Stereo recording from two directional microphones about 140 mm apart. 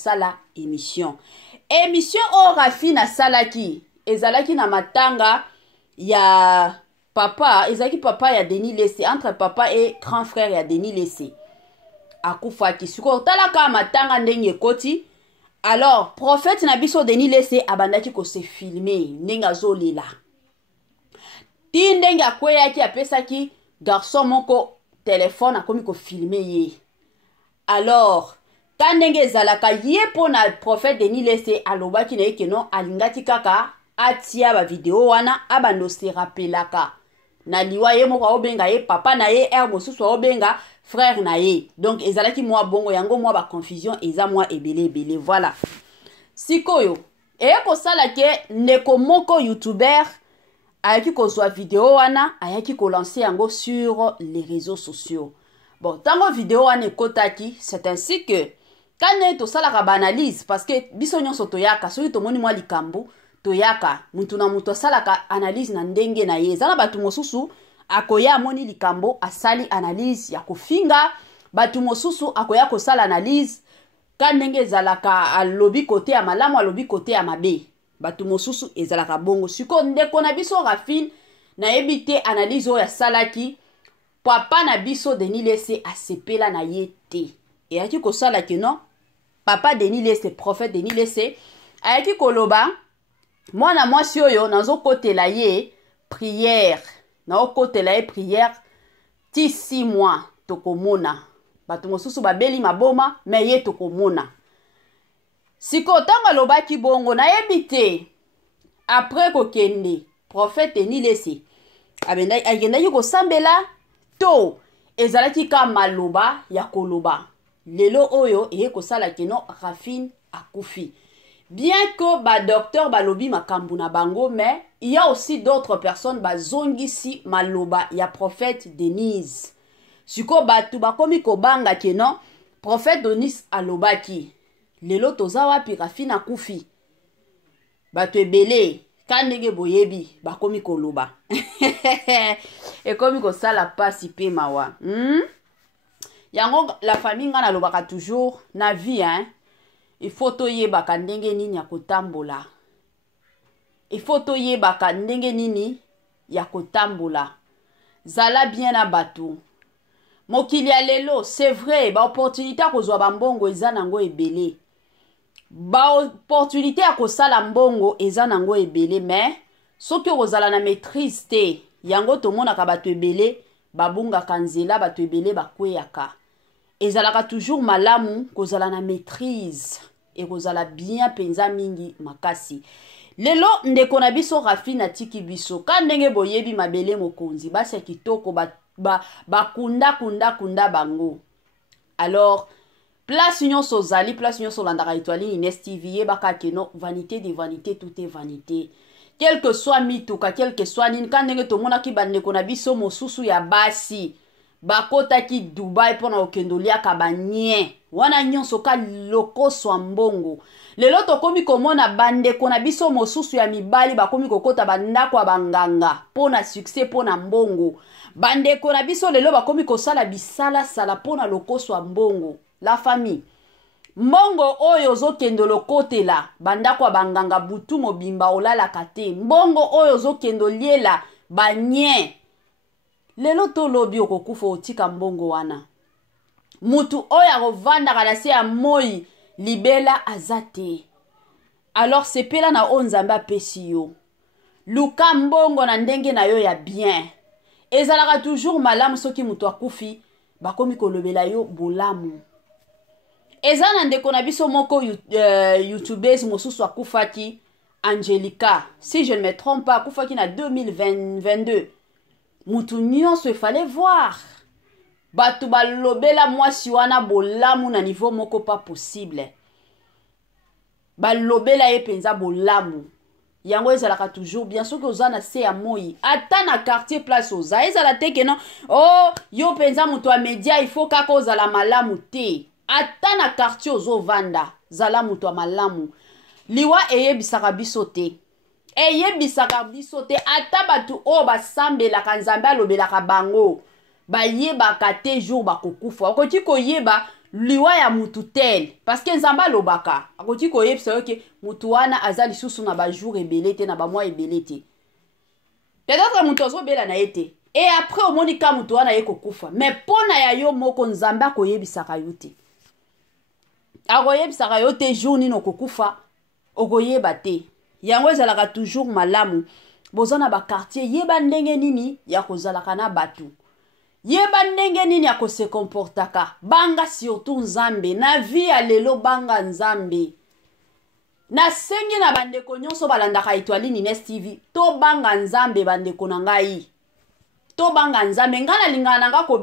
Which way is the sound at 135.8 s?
30° left (ahead or behind).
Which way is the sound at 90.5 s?
40° left (ahead or behind).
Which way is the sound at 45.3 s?
30° left (ahead or behind).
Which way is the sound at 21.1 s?
40° left (ahead or behind).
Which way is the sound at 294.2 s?
35° left (ahead or behind).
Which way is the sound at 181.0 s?
35° left (ahead or behind).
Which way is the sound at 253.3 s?
40° left (ahead or behind).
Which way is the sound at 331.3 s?
35° left (ahead or behind).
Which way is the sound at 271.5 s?
40° left (ahead or behind).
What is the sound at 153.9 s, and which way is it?
Speech, 35° left (ahead or behind).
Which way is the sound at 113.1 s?
25° left (ahead or behind).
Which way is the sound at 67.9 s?
25° left (ahead or behind).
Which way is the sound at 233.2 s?
35° left (ahead or behind).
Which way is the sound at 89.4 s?
25° left (ahead or behind).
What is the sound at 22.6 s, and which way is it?
A woman's voice, 35° left (ahead or behind).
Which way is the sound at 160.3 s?
30° left (ahead or behind).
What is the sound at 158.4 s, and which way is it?
Speech, 35° left (ahead or behind).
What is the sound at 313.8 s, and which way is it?
Speech, 35° left (ahead or behind).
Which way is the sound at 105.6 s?
30° left (ahead or behind).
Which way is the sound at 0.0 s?
30° left (ahead or behind).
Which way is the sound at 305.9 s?
40° left (ahead or behind).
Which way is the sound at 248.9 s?
35° left (ahead or behind).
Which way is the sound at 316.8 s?
35° left (ahead or behind).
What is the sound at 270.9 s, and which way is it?
Speech, 35° left (ahead or behind).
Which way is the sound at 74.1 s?
35° left (ahead or behind).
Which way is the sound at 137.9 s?
35° left (ahead or behind).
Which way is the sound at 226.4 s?
30° left (ahead or behind).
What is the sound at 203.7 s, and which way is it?
Speech, 35° left (ahead or behind).